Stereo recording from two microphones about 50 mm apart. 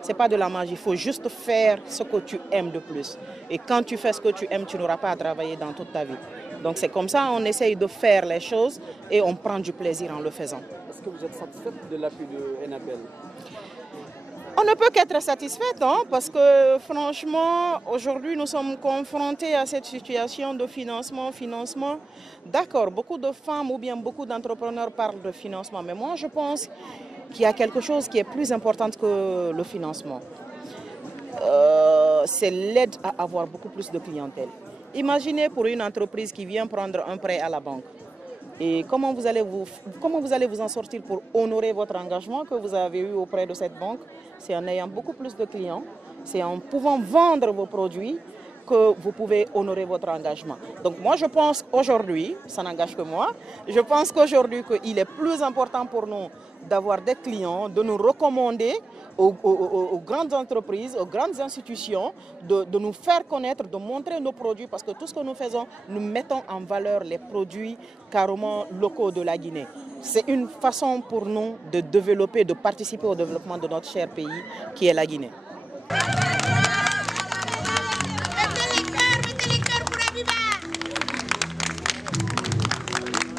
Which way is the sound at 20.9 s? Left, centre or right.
Centre.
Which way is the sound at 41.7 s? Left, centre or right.
Centre.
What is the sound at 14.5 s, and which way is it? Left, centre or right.
Speech, centre.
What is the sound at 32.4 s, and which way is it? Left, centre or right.
Speech, centre.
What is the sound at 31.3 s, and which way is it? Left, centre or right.
Mantra, centre.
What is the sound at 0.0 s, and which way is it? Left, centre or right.
Speech, centre.